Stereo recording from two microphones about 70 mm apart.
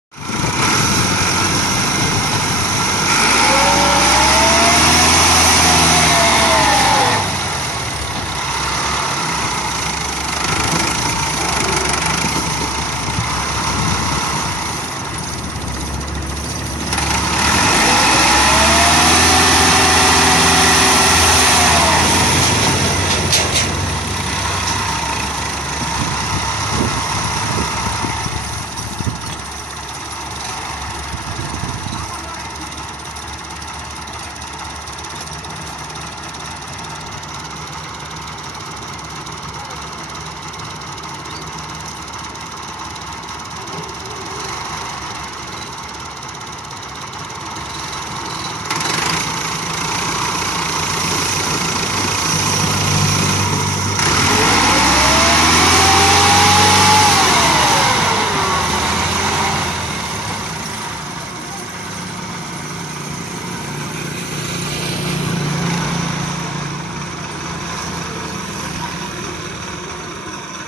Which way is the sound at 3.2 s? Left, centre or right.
Left.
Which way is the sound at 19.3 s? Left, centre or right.
Centre.